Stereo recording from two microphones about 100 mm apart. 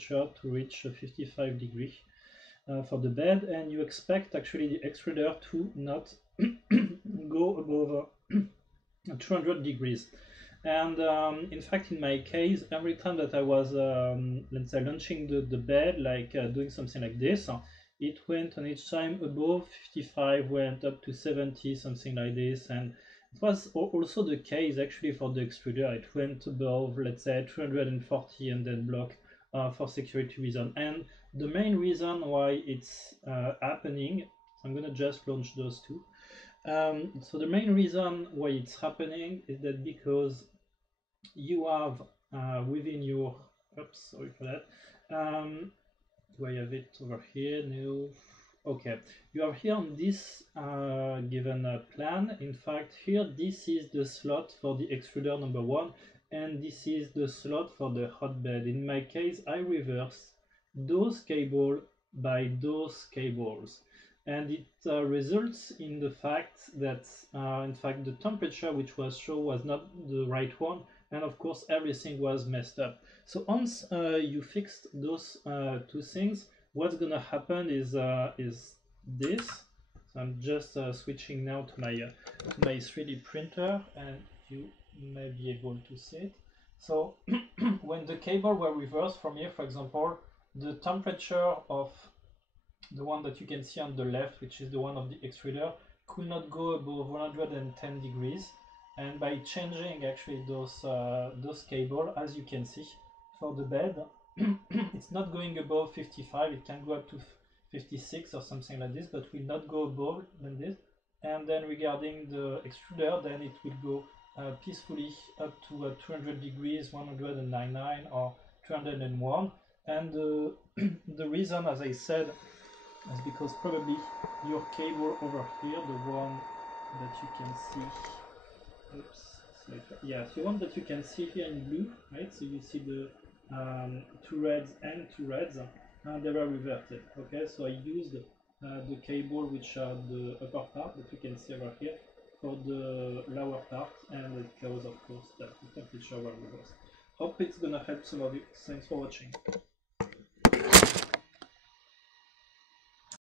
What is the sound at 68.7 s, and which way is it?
Speech, centre (ahead or behind).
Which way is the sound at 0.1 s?
Centre (ahead or behind).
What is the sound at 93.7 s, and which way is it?
Speech, 25° right (ahead or behind).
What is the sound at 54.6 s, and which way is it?
Speech, 5° right (ahead or behind).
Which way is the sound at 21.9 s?
5° right (ahead or behind).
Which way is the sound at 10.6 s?
5° right (ahead or behind).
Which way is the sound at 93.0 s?
20° right (ahead or behind).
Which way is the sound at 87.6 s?
20° right (ahead or behind).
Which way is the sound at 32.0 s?
Centre (ahead or behind).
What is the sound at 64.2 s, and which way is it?
Speech, 10° right (ahead or behind).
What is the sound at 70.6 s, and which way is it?
Speech, 10° right (ahead or behind).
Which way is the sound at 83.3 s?
20° right (ahead or behind).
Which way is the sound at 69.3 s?
15° right (ahead or behind).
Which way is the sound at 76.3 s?
15° right (ahead or behind).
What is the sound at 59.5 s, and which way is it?
Speech, 5° right (ahead or behind).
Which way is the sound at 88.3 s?
25° right (ahead or behind).